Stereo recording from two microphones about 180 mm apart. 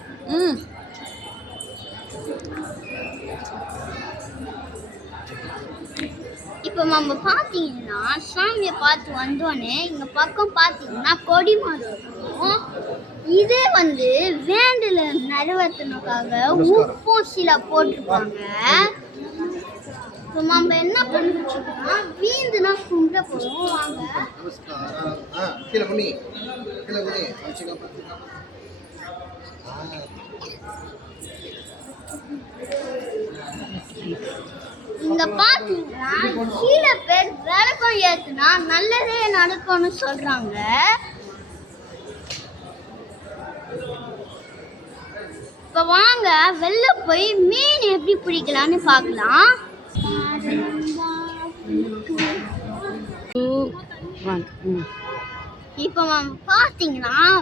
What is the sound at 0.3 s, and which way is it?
Speech, centre (ahead or behind).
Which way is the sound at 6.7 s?
5° right (ahead or behind).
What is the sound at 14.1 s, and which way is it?
A woman's voice, 5° right (ahead or behind).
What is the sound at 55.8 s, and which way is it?
A woman's voice, 10° left (ahead or behind).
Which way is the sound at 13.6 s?
25° right (ahead or behind).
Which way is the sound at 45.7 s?
5° left (ahead or behind).